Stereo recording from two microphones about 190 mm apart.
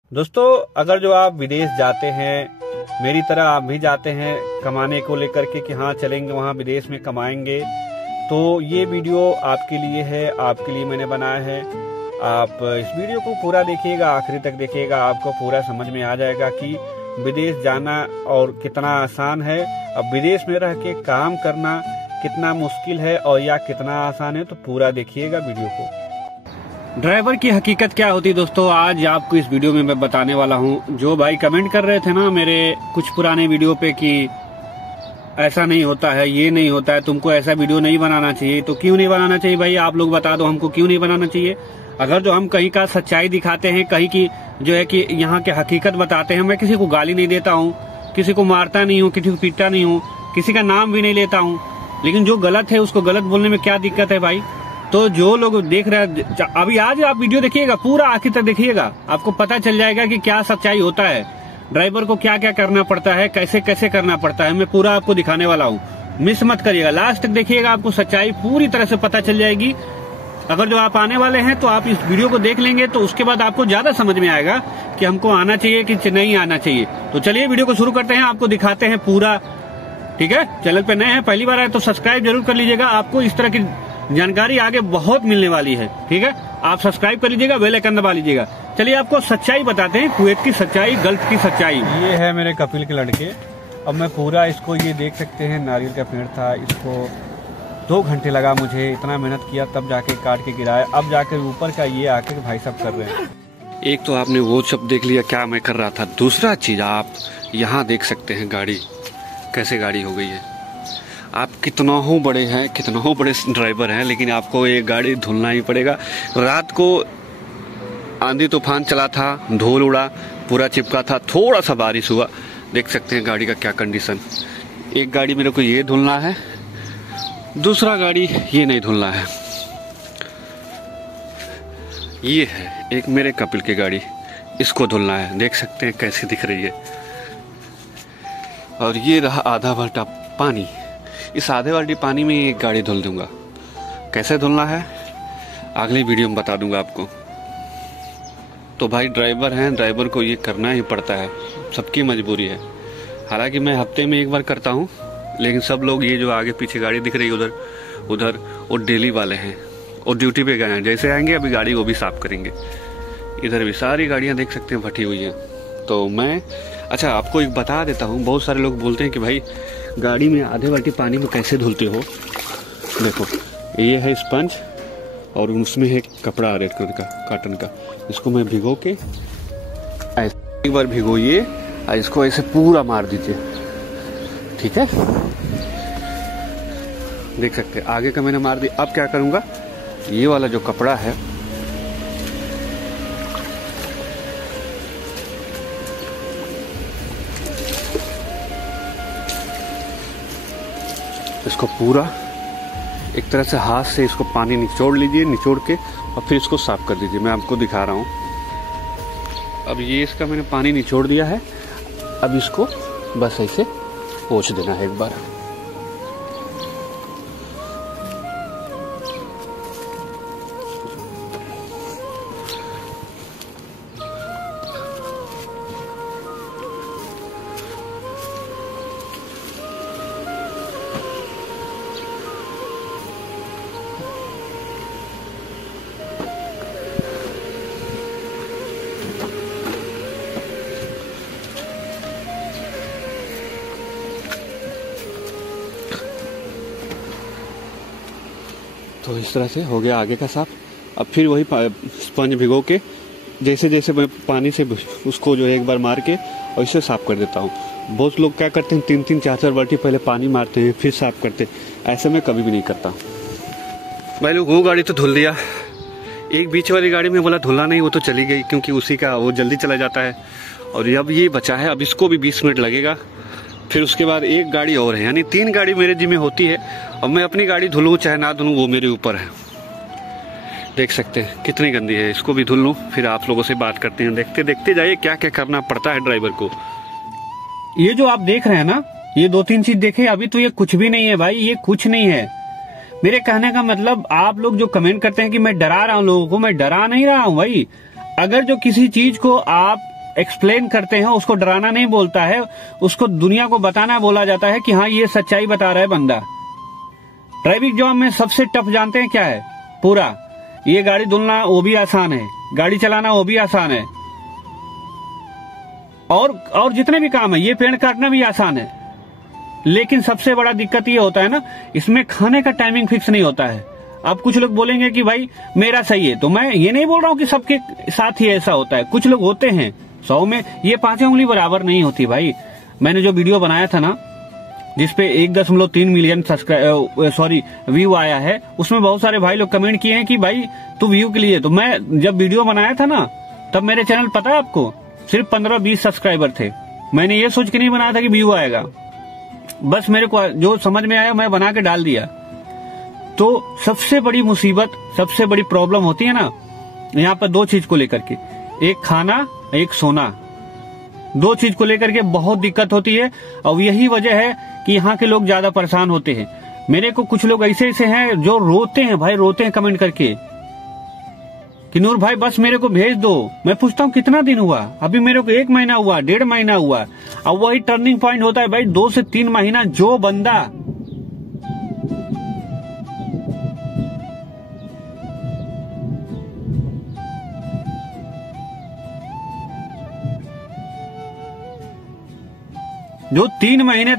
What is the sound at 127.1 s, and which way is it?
Bird, 20° right (ahead or behind).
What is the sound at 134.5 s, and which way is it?
Speech, 20° right (ahead or behind).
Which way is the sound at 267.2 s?
10° right (ahead or behind).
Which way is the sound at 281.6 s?
5° right (ahead or behind).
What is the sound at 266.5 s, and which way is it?
Speech, centre (ahead or behind).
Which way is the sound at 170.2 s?
45° left (ahead or behind).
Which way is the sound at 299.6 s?
45° right (ahead or behind).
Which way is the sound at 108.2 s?
Centre (ahead or behind).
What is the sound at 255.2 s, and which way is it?
Speech, 35° left (ahead or behind).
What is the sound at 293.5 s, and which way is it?
Speech, 45° right (ahead or behind).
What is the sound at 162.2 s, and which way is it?
Speech, 10° right (ahead or behind).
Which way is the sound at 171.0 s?
60° left (ahead or behind).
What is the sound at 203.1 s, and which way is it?
Speech, 15° left (ahead or behind).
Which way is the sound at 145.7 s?
25° right (ahead or behind).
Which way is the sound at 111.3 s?
10° right (ahead or behind).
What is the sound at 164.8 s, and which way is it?
Speech, 20° right (ahead or behind).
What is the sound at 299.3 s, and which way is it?
Speech, 25° right (ahead or behind).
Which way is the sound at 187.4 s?
15° left (ahead or behind).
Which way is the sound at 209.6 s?
Centre (ahead or behind).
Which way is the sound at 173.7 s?
35° left (ahead or behind).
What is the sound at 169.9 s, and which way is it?
Speech, 25° left (ahead or behind).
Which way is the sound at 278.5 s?
35° right (ahead or behind).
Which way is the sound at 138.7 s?
10° right (ahead or behind).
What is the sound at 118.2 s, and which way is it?
Speech, 20° right (ahead or behind).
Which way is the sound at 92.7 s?
10° left (ahead or behind).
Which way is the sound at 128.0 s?
40° right (ahead or behind).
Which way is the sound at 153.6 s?
30° right (ahead or behind).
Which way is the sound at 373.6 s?
40° right (ahead or behind).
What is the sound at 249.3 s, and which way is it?
Speech, 30° left (ahead or behind).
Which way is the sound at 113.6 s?
5° right (ahead or behind).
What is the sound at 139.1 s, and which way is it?
A man's voice, centre (ahead or behind).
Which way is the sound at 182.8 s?
15° right (ahead or behind).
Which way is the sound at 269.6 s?
5° right (ahead or behind).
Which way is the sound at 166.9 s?
5° left (ahead or behind).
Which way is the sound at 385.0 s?
Centre (ahead or behind).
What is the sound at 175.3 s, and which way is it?
Speech, 45° left (ahead or behind).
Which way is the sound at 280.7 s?
15° right (ahead or behind).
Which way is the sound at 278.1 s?
20° right (ahead or behind).